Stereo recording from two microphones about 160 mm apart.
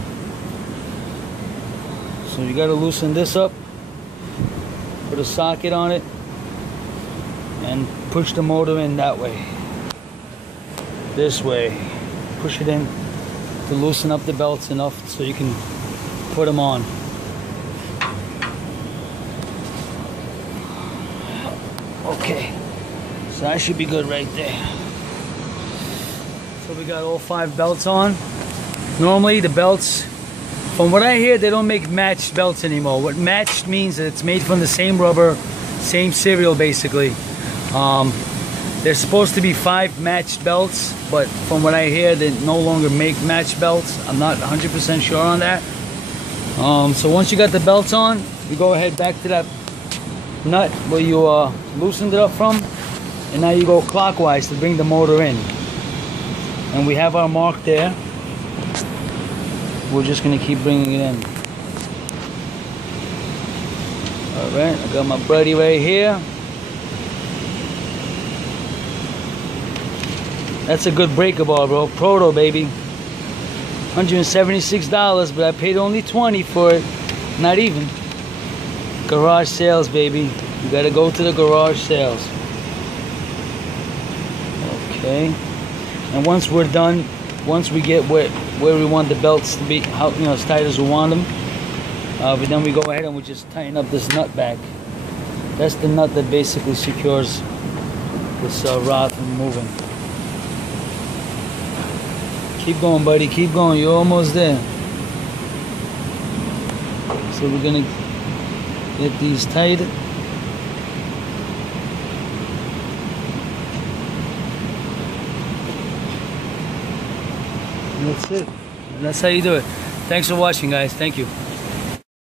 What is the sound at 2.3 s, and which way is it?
Speech, 10° right (ahead or behind).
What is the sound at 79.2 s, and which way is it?
Speech, 25° left (ahead or behind).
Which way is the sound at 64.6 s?
20° left (ahead or behind).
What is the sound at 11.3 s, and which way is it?
Speech, centre (ahead or behind).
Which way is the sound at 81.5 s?
30° left (ahead or behind).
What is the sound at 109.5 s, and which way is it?
Speech, 30° left (ahead or behind).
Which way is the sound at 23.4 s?
15° left (ahead or behind).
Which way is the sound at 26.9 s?
20° left (ahead or behind).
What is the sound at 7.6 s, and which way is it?
Speech, 15° right (ahead or behind).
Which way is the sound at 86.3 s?
20° left (ahead or behind).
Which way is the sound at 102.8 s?
40° left (ahead or behind).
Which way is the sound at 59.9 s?
10° right (ahead or behind).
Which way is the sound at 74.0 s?
20° left (ahead or behind).